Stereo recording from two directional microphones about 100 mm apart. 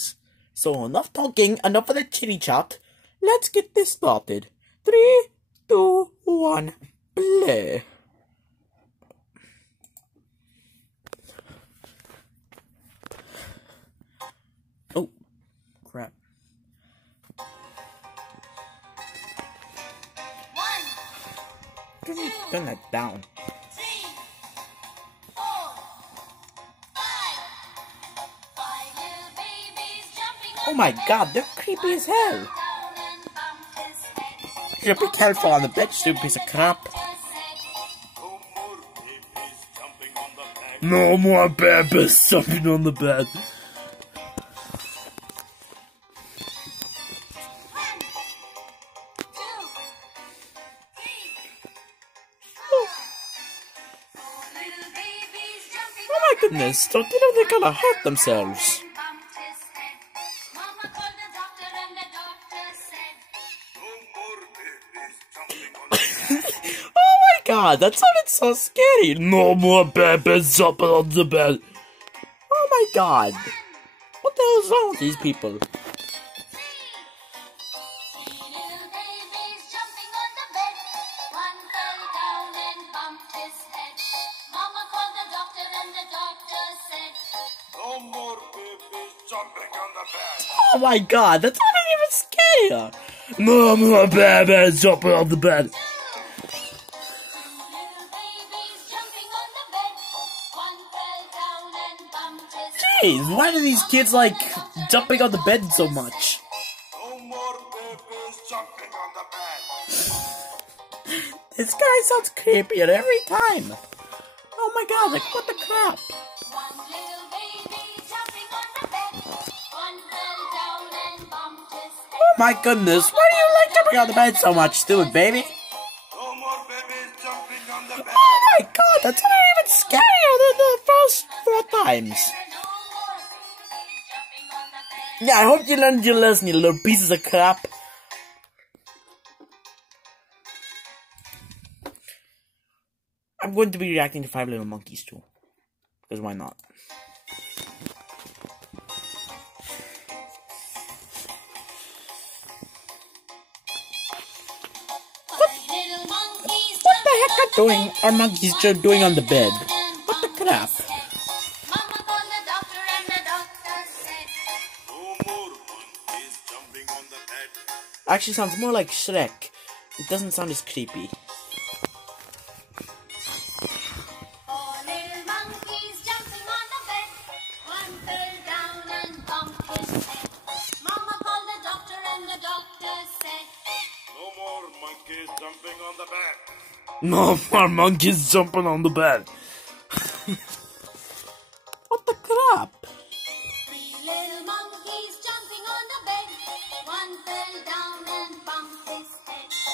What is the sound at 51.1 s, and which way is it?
Music, 15° right (ahead or behind).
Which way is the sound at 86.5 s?
50° left (ahead or behind).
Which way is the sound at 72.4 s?
20° right (ahead or behind).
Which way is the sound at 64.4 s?
20° left (ahead or behind).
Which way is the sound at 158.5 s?
15° right (ahead or behind).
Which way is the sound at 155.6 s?
10° right (ahead or behind).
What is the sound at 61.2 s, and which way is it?
Music, 20° left (ahead or behind).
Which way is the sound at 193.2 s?
60° right (ahead or behind).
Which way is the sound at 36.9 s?
20° right (ahead or behind).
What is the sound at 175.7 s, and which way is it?
Music, 50° left (ahead or behind).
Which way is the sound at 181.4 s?
45° right (ahead or behind).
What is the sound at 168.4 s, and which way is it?
Speech, 5° left (ahead or behind).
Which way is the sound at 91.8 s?
5° left (ahead or behind).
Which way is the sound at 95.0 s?
15° left (ahead or behind).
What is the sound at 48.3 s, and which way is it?
Music, 35° right (ahead or behind).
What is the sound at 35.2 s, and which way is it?
Speech, 35° left (ahead or behind).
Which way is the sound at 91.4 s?
15° right (ahead or behind).